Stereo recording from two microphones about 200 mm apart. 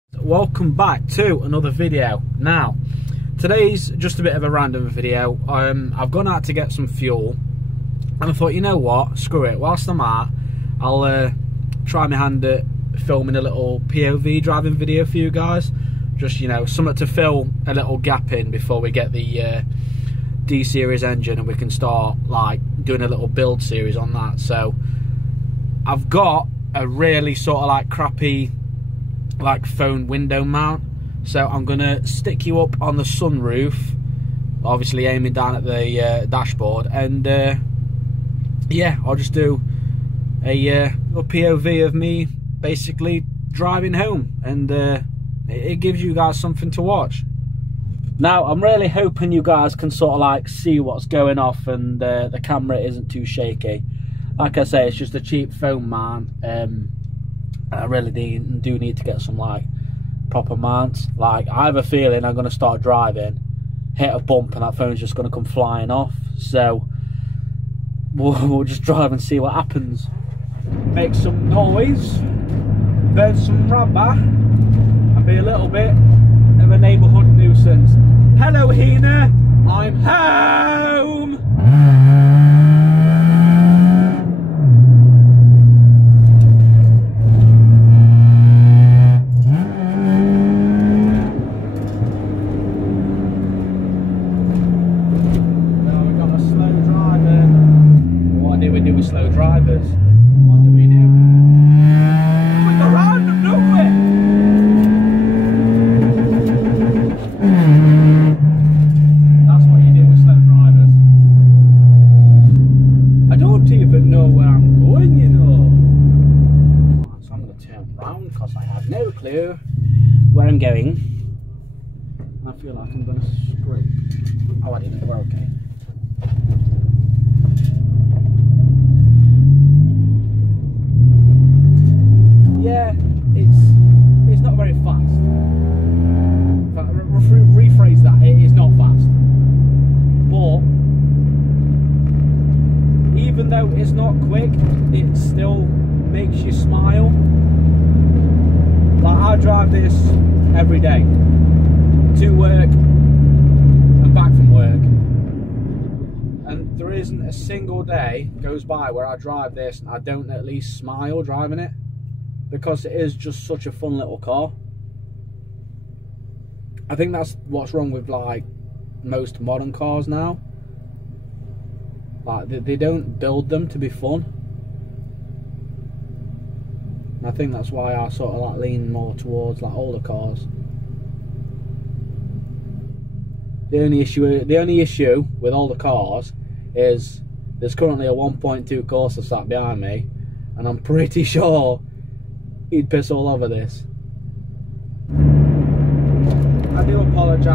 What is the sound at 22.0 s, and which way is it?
Vehicle, 10° right (ahead or behind).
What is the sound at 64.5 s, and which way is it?
Speech, 35° right (ahead or behind).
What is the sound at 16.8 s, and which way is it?
Speech, 10° right (ahead or behind).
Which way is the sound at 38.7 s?
5° right (ahead or behind).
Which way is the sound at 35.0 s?
10° right (ahead or behind).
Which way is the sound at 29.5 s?
10° right (ahead or behind).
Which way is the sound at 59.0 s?
40° right (ahead or behind).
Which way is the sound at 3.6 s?
15° right (ahead or behind).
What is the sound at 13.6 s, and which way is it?
Speech, 5° right (ahead or behind).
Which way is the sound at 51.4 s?
25° right (ahead or behind).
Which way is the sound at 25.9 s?
10° right (ahead or behind).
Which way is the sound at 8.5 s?
10° right (ahead or behind).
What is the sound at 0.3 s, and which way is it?
Speech, 10° right (ahead or behind).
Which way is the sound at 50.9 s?
Centre (ahead or behind).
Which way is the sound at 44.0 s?
10° right (ahead or behind).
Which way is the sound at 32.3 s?
10° right (ahead or behind).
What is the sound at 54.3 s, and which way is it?
Speech, 30° right (ahead or behind).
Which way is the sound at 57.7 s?
Centre (ahead or behind).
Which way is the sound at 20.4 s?
10° right (ahead or behind).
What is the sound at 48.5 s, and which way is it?
Speech, 35° right (ahead or behind).